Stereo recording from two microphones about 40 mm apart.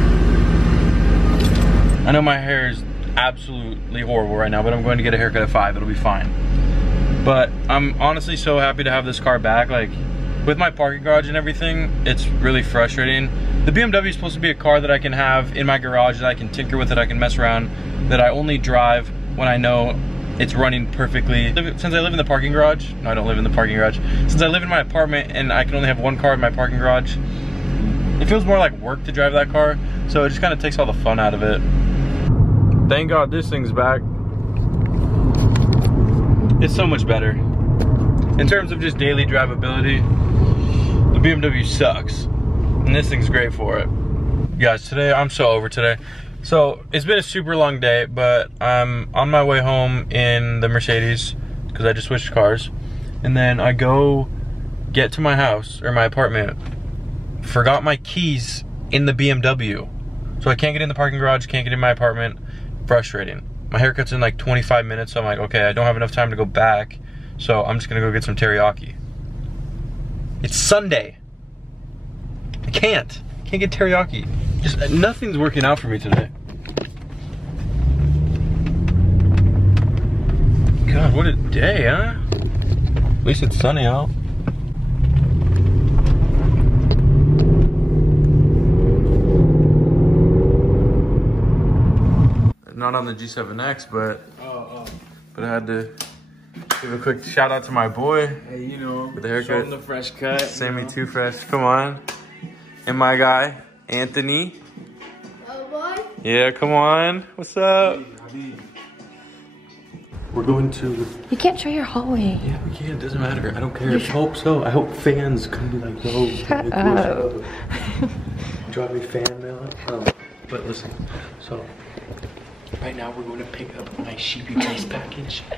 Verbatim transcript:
I know my hair is absolutely horrible right now, but I'm going to get a haircut at five. It'll be fine. But I'm honestly so happy to have this car back. Like, with my parking garage and everything, it's really frustrating. The B M W is supposed to be a car that I can have in my garage, that I can tinker with, that I can mess around, that I only drive when I know it's running perfectly. Since I live in the parking garage, no, I don't live in the parking garage. Since I live in my apartment and I can only have one car in my parking garage, it feels more like work to drive that car. So it just kind of takes all the fun out of it. Thank God this thing's back. It's so much better. In terms of just daily drivability, the B M W sucks. And this thing's great for it. Guys, today, I'm so over today. So, it's been a super long day, but I'm on my way home in the Mercedes, because I just switched cars. And then I go get to my house, or my apartment, forgot my keys in the B M W. So I can't get in the parking garage, can't get in my apartment. Frustrating. My haircut's in like twenty-five minutes, so I'm like, okay, I don't have enough time to go back, so I'm just gonna go get some teriyaki. It's Sunday. I can't. Can't get teriyaki. Just nothing's working out for me today. God, what a day, huh? At least it's sunny out. Not on the G seven X, but oh, oh. but I had to give a quick shout out to my boy. Hey, you know, with the haircut, show him the fresh cut. Sammy Too Fresh, come on, and my guy Anthony. Oh boy. Yeah, come on. What's up? Hey, we're going to. You can't show your hallway. Yeah, we can. It doesn't matter. I don't care. I hope so. I hope fans come be like, yo, shut up. Drop me fan mail. Um, but listen, so. Right now we're going to pick up my sheepy place package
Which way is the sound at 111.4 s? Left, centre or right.
Left.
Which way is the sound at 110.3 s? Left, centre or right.
Centre.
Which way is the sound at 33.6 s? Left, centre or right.
Centre.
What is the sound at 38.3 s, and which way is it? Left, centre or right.
Speech, centre.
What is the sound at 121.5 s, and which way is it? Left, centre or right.
Speech, centre.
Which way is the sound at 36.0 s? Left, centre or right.
Centre.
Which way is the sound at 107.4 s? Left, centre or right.
Left.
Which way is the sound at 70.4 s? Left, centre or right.
Centre.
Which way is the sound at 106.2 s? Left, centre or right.
Left.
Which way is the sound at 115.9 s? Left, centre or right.
Left.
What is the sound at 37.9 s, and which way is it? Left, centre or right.
Vehicle, right.